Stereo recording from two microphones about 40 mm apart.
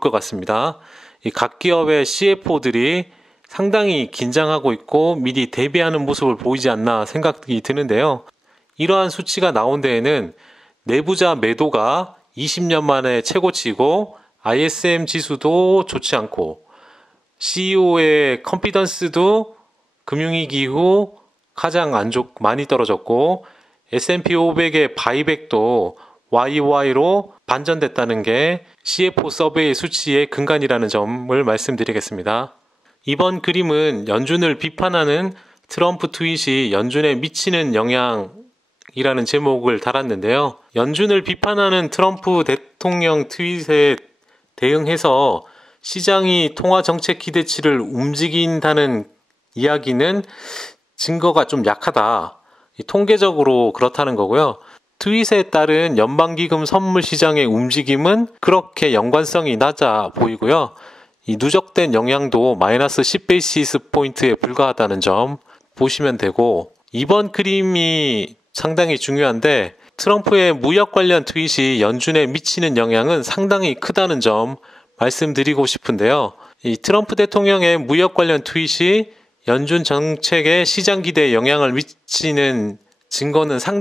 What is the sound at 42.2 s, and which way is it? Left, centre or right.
Speech, centre.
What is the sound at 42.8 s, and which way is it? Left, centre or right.
Speech, centre.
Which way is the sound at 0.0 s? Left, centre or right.
Centre.